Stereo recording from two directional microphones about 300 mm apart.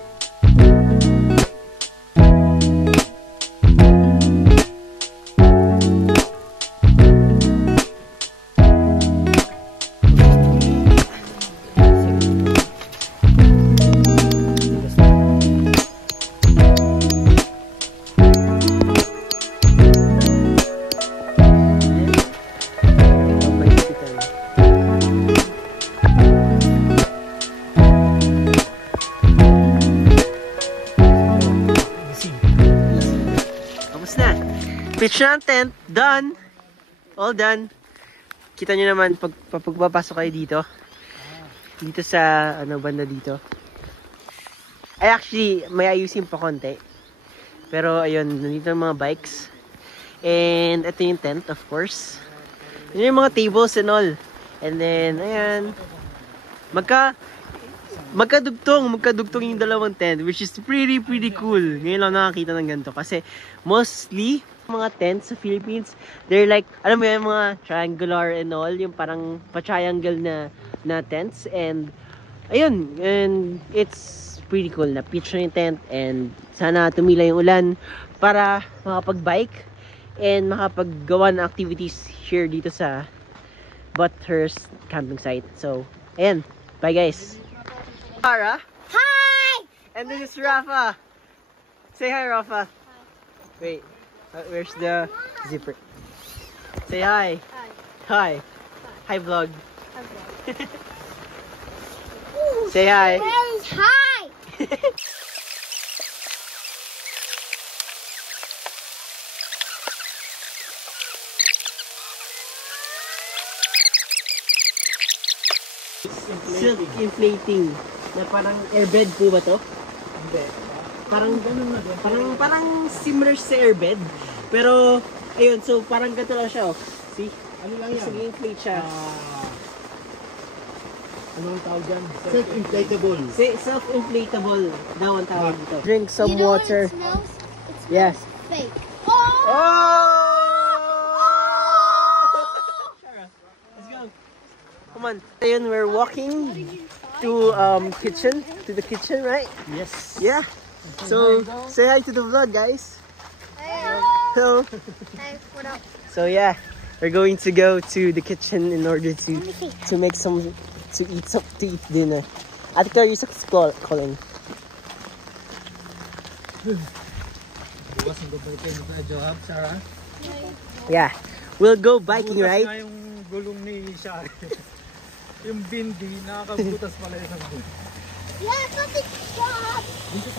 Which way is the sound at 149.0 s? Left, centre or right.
Centre.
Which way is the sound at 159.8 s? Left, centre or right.
Centre.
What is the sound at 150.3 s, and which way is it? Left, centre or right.
Speech, centre.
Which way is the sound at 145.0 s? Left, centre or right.
Centre.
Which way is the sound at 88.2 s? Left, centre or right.
Centre.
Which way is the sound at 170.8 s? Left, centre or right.
Centre.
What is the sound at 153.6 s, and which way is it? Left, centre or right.
Child singing, centre.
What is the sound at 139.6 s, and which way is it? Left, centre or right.
Speech, centre.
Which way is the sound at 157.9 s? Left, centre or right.
Centre.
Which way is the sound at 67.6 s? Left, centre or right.
Centre.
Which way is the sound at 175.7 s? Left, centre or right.
Centre.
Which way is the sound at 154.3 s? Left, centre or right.
Centre.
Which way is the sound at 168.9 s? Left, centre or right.
Right.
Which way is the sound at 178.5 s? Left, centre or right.
Centre.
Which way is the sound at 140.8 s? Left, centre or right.
Centre.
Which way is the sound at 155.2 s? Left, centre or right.
Centre.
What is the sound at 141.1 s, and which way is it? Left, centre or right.
Baby cry, centre.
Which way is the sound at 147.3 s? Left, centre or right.
Centre.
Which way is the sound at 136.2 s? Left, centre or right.
Right.